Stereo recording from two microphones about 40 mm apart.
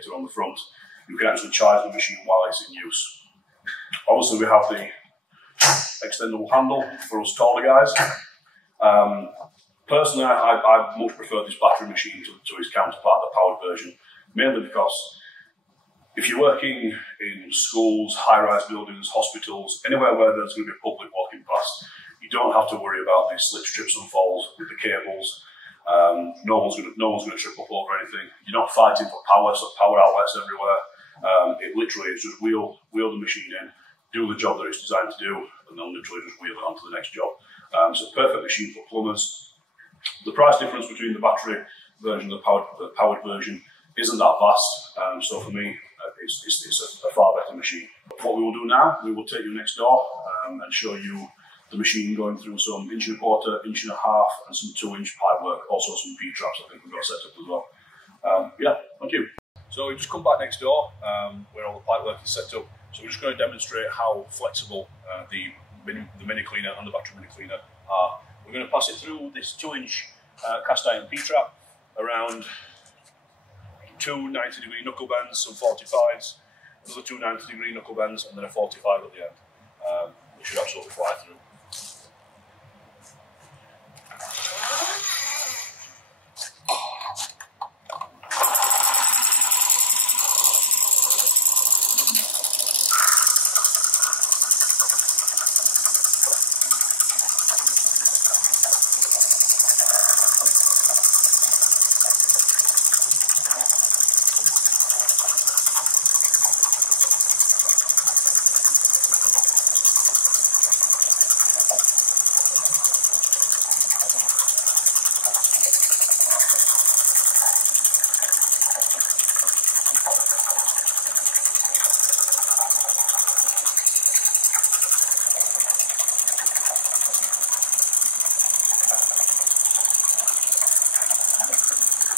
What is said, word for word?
on the front, you can actually charge the machine while it's in use. Obviously we have the extendable handle for us taller guys. Um, personally, I, I, I much prefer this battery machine to, to its counterpart, the powered version, mainly because if you're working in schools, high-rise buildings, hospitals, anywhere where there's going to be a public walking past, you don't have to worry about these slips, trips and falls with the cables. Um, no one's going to no one's going to trip up over anything. You're not fighting for power, so power outlets everywhere. Um, it literally is just wheel wheel the machine in, do the job that it's designed to do, and then literally just wheel it on to the next job. Um, so perfect machine for plumbers. The price difference between the battery version and the powered the powered version isn't that vast. Um, so for me, uh, it's, it's, it's a, a far better machine. What we will do now, we will take you next door um, and show you the machine going through some inch and a quarter, inch and a half, and some two inch pipe work, also some V-traps I think we've got set up as well. Um, yeah, thank you. So we've just come back next door um, where all the pipe work is set up. So we're just going to demonstrate how flexible uh, the, mini, the mini cleaner and the battery mini cleaner are. We're going to pass it through this two inch uh, cast iron V-trap around two ninety degree knuckle bends, some forty-fives, another two ninety degree knuckle bends, and then a forty-five at the end. Um, it should absolutely fly through.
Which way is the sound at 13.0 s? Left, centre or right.
Centre.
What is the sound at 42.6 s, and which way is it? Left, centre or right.
Speech, centre.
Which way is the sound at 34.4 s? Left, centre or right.
Centre.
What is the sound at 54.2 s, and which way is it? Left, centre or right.
Speech, left.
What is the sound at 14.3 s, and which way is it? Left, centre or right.
Speech, left.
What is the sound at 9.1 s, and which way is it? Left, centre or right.
Speech, centre.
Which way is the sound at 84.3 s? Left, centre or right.
Left.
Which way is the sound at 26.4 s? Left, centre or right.
Left.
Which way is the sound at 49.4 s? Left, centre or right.
Left.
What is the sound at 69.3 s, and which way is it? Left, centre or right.
Speech, left.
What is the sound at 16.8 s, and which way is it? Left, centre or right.
A man's voice, left.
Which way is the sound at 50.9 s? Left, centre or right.
Centre.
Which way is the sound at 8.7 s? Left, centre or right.
Left.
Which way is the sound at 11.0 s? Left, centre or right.
Left.